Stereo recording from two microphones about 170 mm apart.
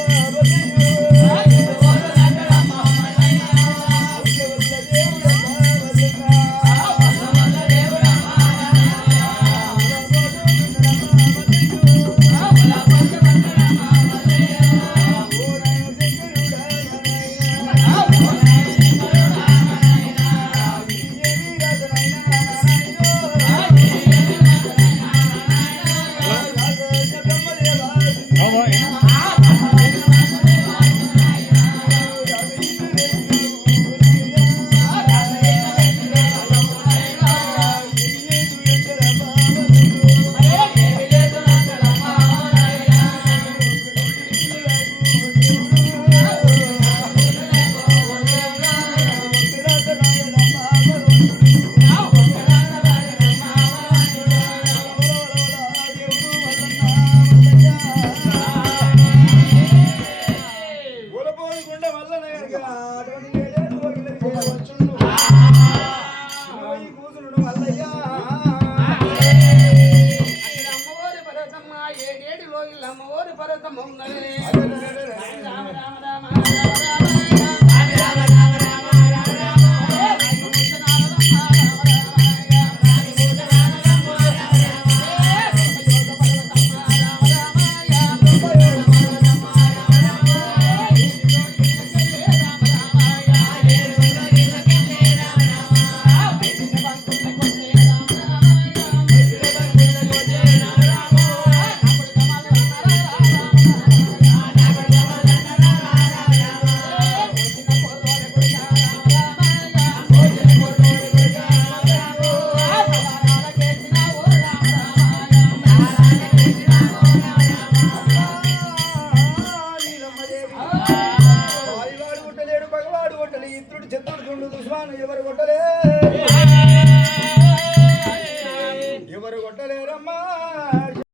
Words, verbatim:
ఎవరు కొట్టలేరమ్మా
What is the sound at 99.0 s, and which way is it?
Music, centre (ahead or behind).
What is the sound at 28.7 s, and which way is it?
Music, centre (ahead or behind).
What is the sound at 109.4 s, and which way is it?
Music, centre (ahead or behind).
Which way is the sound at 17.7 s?
Centre (ahead or behind).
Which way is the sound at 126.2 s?
Centre (ahead or behind).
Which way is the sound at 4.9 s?
Centre (ahead or behind).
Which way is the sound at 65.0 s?
Centre (ahead or behind).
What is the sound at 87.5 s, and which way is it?
Music, centre (ahead or behind).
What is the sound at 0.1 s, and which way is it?
Music, 5° right (ahead or behind).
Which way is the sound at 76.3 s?
Centre (ahead or behind).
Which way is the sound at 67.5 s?
5° right (ahead or behind).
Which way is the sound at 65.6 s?
Centre (ahead or behind).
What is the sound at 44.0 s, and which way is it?
Music, centre (ahead or behind).